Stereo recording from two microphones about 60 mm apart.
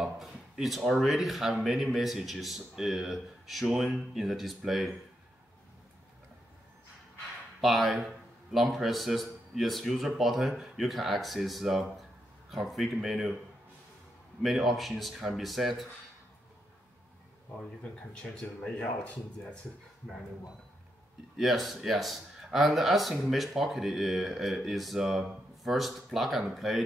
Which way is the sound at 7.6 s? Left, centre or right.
Centre.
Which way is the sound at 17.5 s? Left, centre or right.
Centre.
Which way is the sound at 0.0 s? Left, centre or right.
Centre.